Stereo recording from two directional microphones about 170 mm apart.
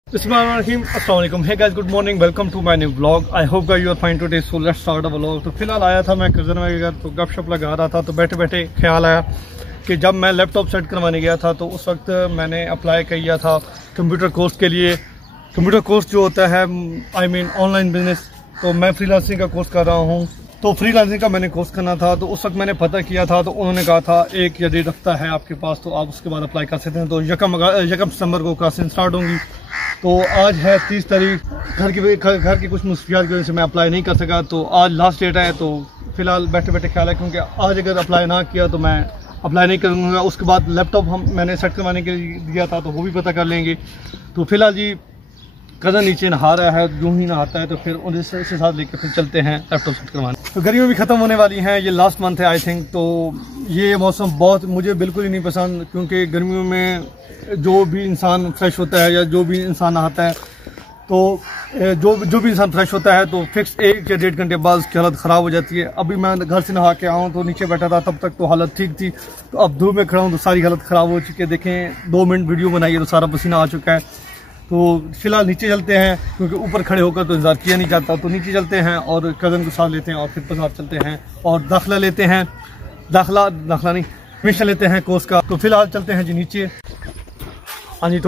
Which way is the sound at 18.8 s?
5° left (ahead or behind).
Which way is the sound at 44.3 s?
5° right (ahead or behind).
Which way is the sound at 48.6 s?
10° right (ahead or behind).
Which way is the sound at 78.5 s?
Centre (ahead or behind).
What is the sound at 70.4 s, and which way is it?
Speech, centre (ahead or behind).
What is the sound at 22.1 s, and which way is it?
A man's voice, 5° left (ahead or behind).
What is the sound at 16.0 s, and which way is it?
Speech, 15° left (ahead or behind).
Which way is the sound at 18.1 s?
25° right (ahead or behind).